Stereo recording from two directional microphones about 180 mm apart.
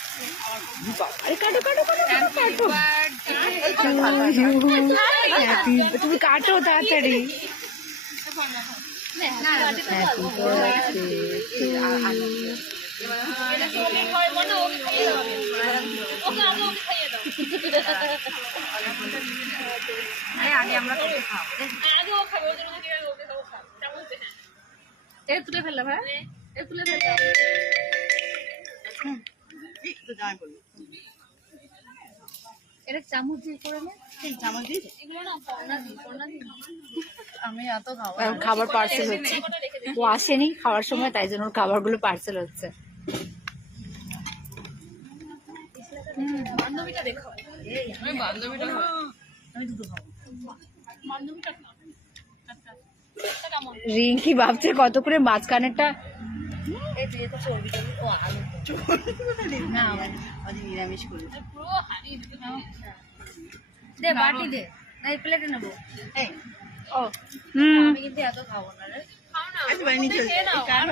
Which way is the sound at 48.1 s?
25° left (ahead or behind).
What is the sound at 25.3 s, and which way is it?
A woman's voice, 55° right (ahead or behind).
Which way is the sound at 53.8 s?
10° left (ahead or behind).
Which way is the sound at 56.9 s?
60° left (ahead or behind).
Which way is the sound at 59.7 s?
25° left (ahead or behind).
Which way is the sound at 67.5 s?
Centre (ahead or behind).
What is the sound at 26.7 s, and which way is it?
Speech, 70° right (ahead or behind).